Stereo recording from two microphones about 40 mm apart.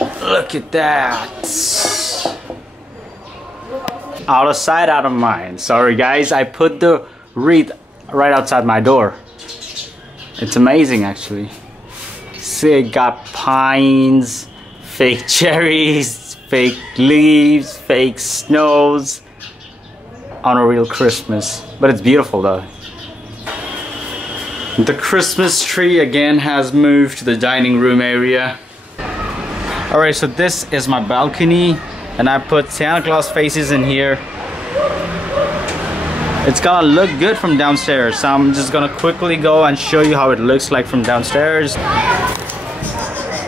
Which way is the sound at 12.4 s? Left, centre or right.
Centre.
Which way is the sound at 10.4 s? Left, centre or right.
Centre.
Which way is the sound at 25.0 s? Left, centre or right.
Centre.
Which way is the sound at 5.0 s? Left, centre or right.
Centre.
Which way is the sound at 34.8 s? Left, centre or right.
Right.